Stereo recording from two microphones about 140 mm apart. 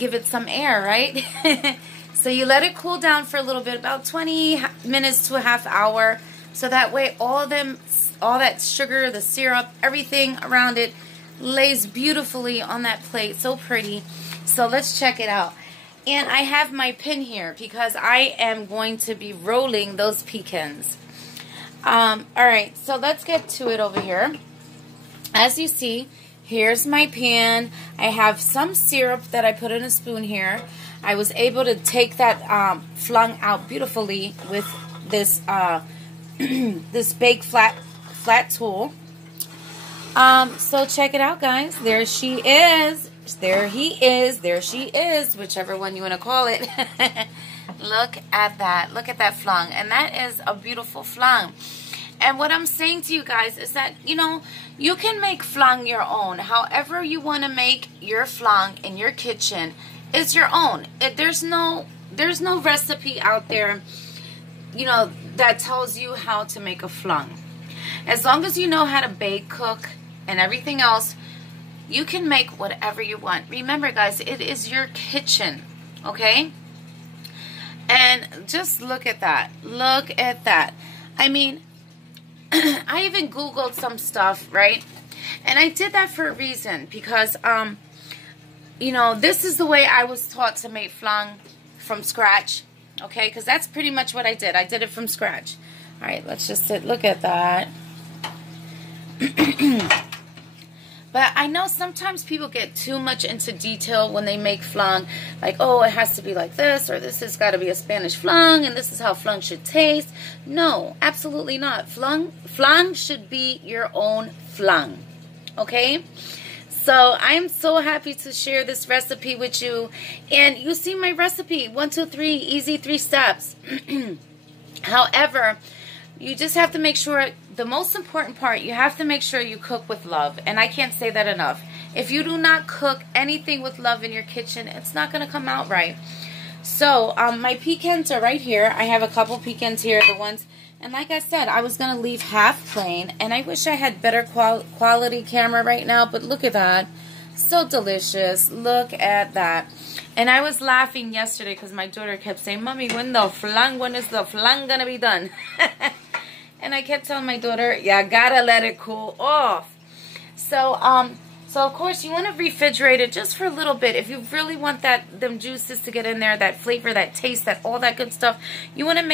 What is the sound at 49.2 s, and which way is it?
A woman's voice, 25° right (ahead or behind).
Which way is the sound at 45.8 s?
30° right (ahead or behind).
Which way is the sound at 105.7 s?
10° right (ahead or behind).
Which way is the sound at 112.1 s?
15° right (ahead or behind).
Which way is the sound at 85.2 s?
25° right (ahead or behind).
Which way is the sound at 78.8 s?
Centre (ahead or behind).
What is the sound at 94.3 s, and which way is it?
A woman's voice, 25° right (ahead or behind).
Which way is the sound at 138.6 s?
10° left (ahead or behind).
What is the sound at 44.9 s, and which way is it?
A woman's voice, 25° right (ahead or behind).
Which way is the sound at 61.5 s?
15° left (ahead or behind).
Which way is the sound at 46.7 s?
35° right (ahead or behind).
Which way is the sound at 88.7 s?
10° right (ahead or behind).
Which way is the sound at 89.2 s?
20° right (ahead or behind).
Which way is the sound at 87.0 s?
Centre (ahead or behind).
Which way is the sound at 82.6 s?
25° right (ahead or behind).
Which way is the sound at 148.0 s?
25° right (ahead or behind).